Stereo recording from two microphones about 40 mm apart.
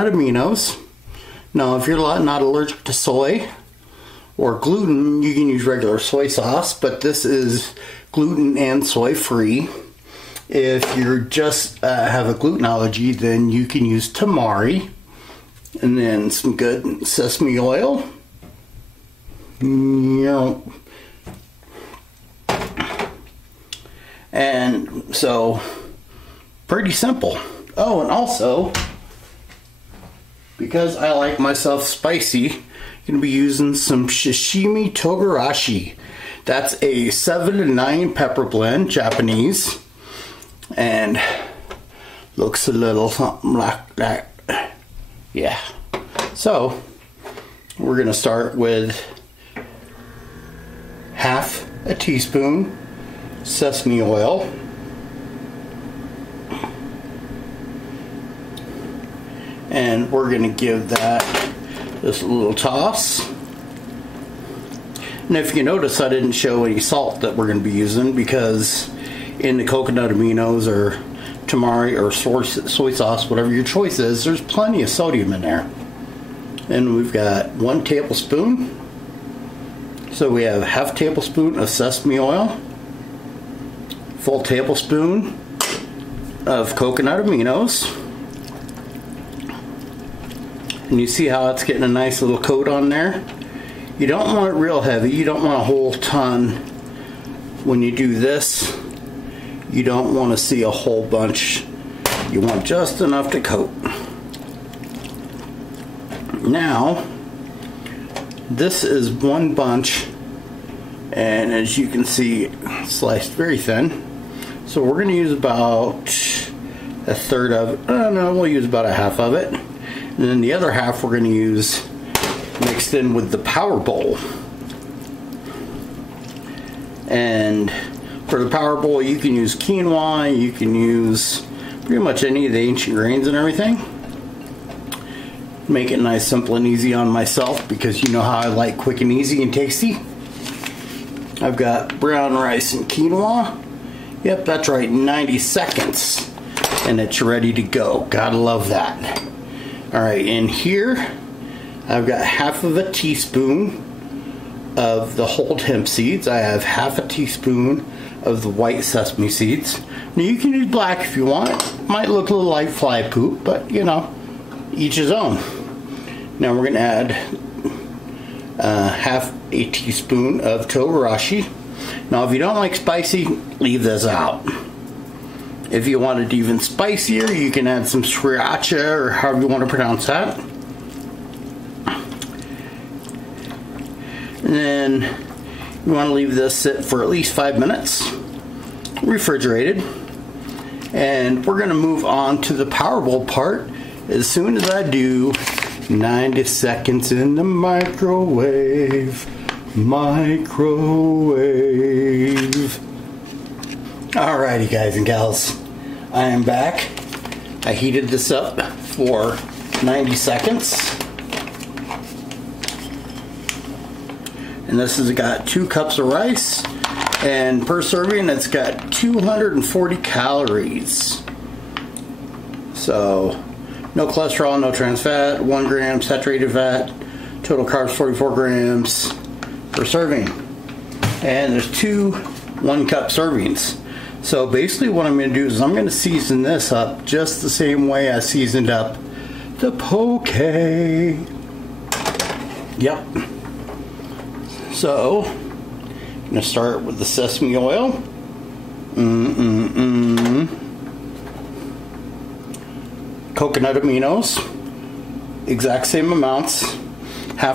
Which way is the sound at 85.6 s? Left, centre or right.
Centre.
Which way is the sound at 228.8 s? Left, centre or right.
Centre.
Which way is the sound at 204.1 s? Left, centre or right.
Centre.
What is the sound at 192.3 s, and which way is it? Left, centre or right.
Speech, centre.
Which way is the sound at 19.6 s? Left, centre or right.
Centre.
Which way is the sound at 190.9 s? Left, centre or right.
Centre.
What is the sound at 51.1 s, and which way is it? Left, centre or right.
Speech, centre.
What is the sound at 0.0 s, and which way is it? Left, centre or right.
Speech, centre.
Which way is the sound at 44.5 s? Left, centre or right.
Centre.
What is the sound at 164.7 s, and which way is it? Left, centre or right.
Speech, centre.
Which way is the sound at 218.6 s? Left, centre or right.
Centre.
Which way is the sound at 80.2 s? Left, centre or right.
Centre.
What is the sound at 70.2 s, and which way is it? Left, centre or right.
Speech, centre.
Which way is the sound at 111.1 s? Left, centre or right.
Centre.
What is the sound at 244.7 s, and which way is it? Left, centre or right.
Speech, centre.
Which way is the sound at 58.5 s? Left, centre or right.
Centre.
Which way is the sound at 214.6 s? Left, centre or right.
Centre.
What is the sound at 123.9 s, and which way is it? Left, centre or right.
Speech, centre.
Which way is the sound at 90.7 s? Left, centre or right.
Centre.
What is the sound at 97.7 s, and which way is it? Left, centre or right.
Speech, centre.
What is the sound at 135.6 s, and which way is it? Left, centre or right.
Speech, centre.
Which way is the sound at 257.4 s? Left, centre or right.
Left.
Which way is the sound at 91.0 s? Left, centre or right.
Centre.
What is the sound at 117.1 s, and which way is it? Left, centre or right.
Speech, centre.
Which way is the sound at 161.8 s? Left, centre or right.
Centre.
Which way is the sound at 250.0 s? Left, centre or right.
Centre.